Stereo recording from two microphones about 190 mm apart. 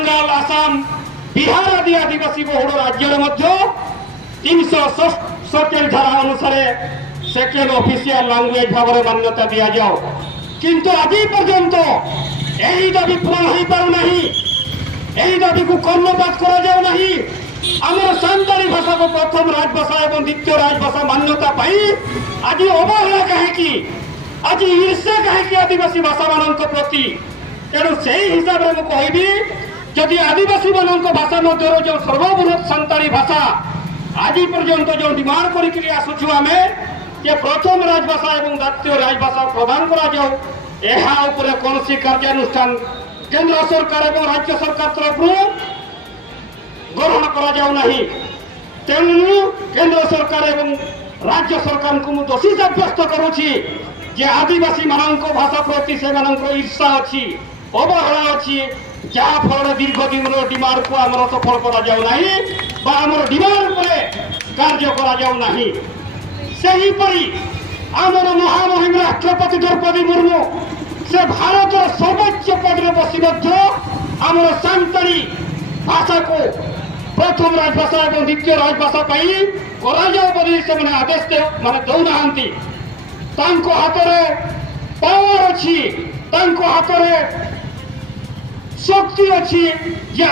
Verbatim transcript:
आसाम बिहार आदि आदिवासी बहुल राज्य मध्य तीन सौ सत्तर धारा अनुसार सेकेंड ऑफिशियल लैंग्वेज भाव में मान्यता दि जाओ किंतु आज पर्यंत यही दाबी पूरण हो पारना यही दाबी को कर्णपात करा आमर सान्ताली भाषा को प्रथम राजभाषा और द्वितीय राजभाषा मान्यता पाई आज अवहेला कहीं आज ईर्ष्या कहीं आदिवासी भाषा मान प्रति तेणु से हिसाब से मुझे जदि आदिवासी मान भाषा मध्य जो सर्वबृहत सान्ताली भाषा आज पर्यंत जो डिमांड करके आसुचु आम जे प्रथम राजभाषा और द्वितीय राजभाषा प्रदान कर कौन कार्यानुष्ठान केंद्र सरकार और राज्य सरकार तरफ ग्रहण करा तेणु केंद्र सरकार और राज्य सरकार को मुझे दोषी सब्यस्त करुच्ची जे आदिवासी मान भाषा प्रति से ईर्षा अच्छी अवहेला अच्छी जहाँफल दीर्घ दिन डिमांड को आम सफल कर डिमांड कार्य करपरी आमर महामहिम राष्ट्रपति द्रौपदी मुर्मू से भारत सर्वोच्च पद में बसी आमर सान्ताली भाषा को प्रथम राजभाषा और द्वितीय राजभाषा बोली से मैंने आदेश दे माने दौना हाथ में पावर अच्छी हाथ में शक्ति अच्छी।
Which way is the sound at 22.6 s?
40° left (ahead or behind).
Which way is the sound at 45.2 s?
50° left (ahead or behind).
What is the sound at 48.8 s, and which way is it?
A man's voice, 40° left (ahead or behind).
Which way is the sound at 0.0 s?
40° left (ahead or behind).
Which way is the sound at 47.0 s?
45° left (ahead or behind).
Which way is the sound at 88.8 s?
45° left (ahead or behind).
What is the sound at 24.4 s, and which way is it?
A man's voice, 45° left (ahead or behind).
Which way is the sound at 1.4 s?
40° left (ahead or behind).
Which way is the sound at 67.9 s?
45° left (ahead or behind).